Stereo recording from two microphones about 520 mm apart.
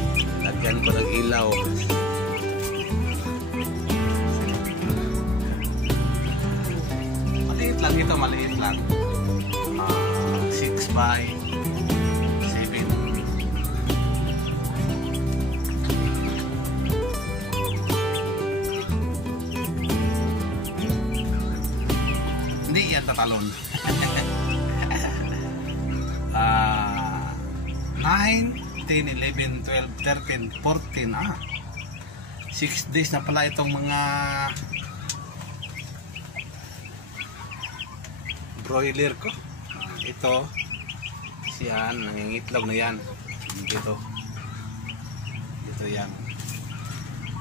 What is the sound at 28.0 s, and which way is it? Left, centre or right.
Speech, right.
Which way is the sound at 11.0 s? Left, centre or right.
Right.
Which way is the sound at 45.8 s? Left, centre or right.
Right.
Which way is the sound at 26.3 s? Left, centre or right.
Right.